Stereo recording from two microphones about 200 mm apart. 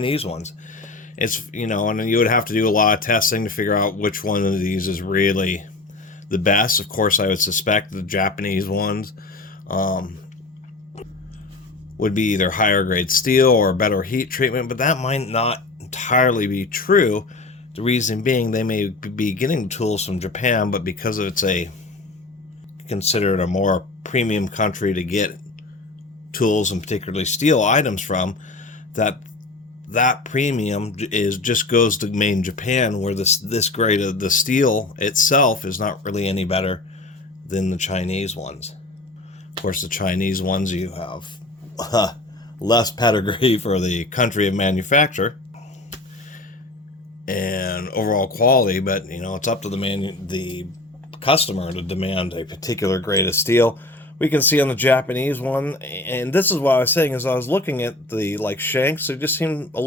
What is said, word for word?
these ones. It's, you know, and you would have to do a lot of testing to figure out which one of these is really the best. Of course, I would suspect the Japanese ones um, would be either higher grade steel or better heat treatment, but that might not entirely be true. The reason being, they may be getting tools from Japan, but because it's a considered a more premium country to get tools and particularly steel items from, that that premium is just goes to made in Japan, where this this grade of the steel itself is not really any better than the Chinese ones. Of course, the Chinese ones, you have uh, less pedigree for the country of manufacture and overall quality, but you know, it's up to the man the customer to demand a particular grade of steel. We can see on the Japanese one, and this is what I was saying, as I was looking at the like shanks, they just seem a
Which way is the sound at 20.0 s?
30° left (ahead or behind).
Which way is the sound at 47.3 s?
45° left (ahead or behind).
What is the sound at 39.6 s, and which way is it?
Speech, 45° left (ahead or behind).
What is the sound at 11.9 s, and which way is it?
Speech, 40° left (ahead or behind).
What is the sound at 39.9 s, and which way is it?
Speech, 45° left (ahead or behind).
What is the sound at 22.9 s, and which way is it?
Speech, 30° left (ahead or behind).